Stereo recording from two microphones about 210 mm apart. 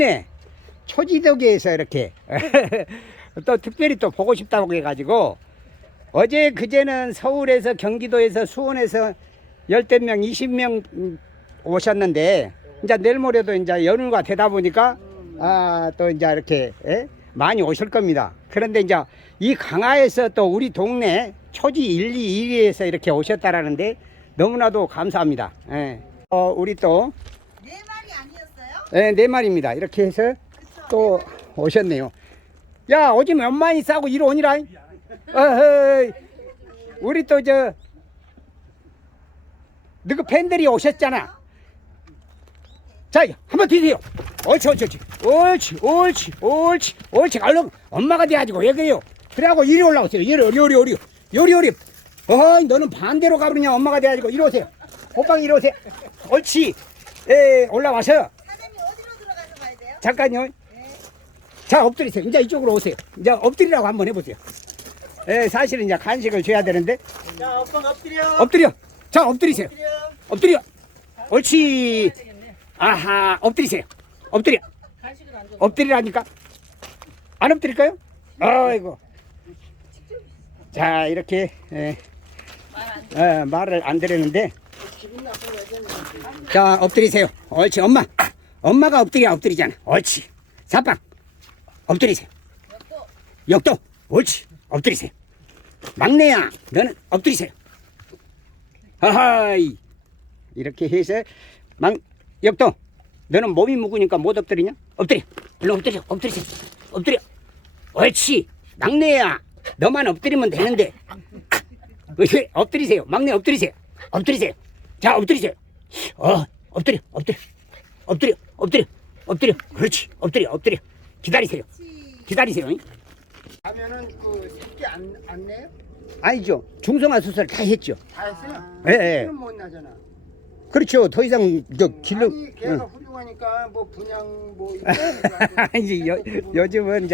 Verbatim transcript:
네, 초지도교에서 이렇게 또 특별히 또 보고 싶다고 해가지고 어제 그제는 서울에서 경기도에서 수원에서 열댓 명 이십 명 오셨는데 이제 내일 모레도 이제 연휴가 되다 보니까 아, 또 이제 이렇게 에? 많이 오실 겁니다. 그런데 이제 이 강화에서 또 우리 동네 초지 일, 이, 일 위에서 이렇게 오셨다라는데 너무나도 감사합니다. 예. 어, 우리 또 네 마리 아니었어요? 네, 네 마리입니다. 이렇게 해서 그쵸, 또 네 오셨네요. 야, 오지 몇 마리 싸고 이리 오니라. 어허이. 우리 또 저 너그 팬들이 오셨잖아. 자, 한번 뒤세요. 옳지, 옳지, 옳지, 옳지, 옳지, 옳지. 얼른 엄마가 돼가지고 왜 그래요? 그래갖고 이리 올라오세요. 이리, 요리, 요리, 요리, 요리, 요리. 어이, 너는 반대로 가버리냐? 엄마가 돼가지고 이리 오세요. 호빵 이리 오세요. 옳지. 에, 올라와서. 사장님 어디로 들어가서 가야 돼요? 잠깐요. 네. 자, 엎드리세요. 이제 이쪽으로 오세요. 이제 엎드리라고 한번 해보세요. 에, 사실은 이제 간식을 줘야 되는데. 자, 호빵 엎드려. 엎드려. 자, 엎드리세요. 엎드려. 엎드려. 옳지. 아하, 엎드리세요. 엎드려. 엎드리라니까. 안 엎드릴까요? 아이고. 자, 이렇게 예. 어, 말을 안 드렸는데. 자, 엎드리세요. 옳지, 엄마. 엄마가 엎드려 엎드리잖아. 옳지. 사빵. 엎드리세요. 역도. 역도. 옳지. 엎드리세요. 막내야, 너는 엎드리세요. 하하이. 이렇게 해서 막 역도. 너는 몸이 무거우니까 못 엎드리냐? 엎드려. 일로 엎드려. 엎드리세요. 엎드려. 옳지. 막내야. 너만 엎드리면 되는데. 엎드리세요. 막내 엎드리세요. 엎드리세요. 자, 엎드리세요. 어, 엎드려. 엎드려. 엎드려. 엎드려. 엎드려. 그렇지. 엎드려. 엎드려. 기다리세요. 기다리세요. 하면은 그 새끼 안, 안 내요? 아니죠. 중성화 수술 다 했죠. 다 했어요? 예, 예. 그럼 못 나잖아. 그렇죠. 더 이상 저 길러. 아니, 걔가 응. 훌륭하니까 뭐 분양 뭐 이제 요, 요즘은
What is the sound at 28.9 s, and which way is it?
Speech, centre (ahead or behind).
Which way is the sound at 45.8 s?
10° left (ahead or behind).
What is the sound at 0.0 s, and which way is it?
Speech, 10° left (ahead or behind).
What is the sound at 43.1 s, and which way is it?
A man's voice, centre (ahead or behind).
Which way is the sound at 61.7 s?
10° left (ahead or behind).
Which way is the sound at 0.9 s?
20° left (ahead or behind).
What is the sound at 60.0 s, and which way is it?
Speech, 10° left (ahead or behind).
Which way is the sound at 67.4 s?
60° left (ahead or behind).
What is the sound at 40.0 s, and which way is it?
Speech, centre (ahead or behind).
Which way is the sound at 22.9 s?
5° left (ahead or behind).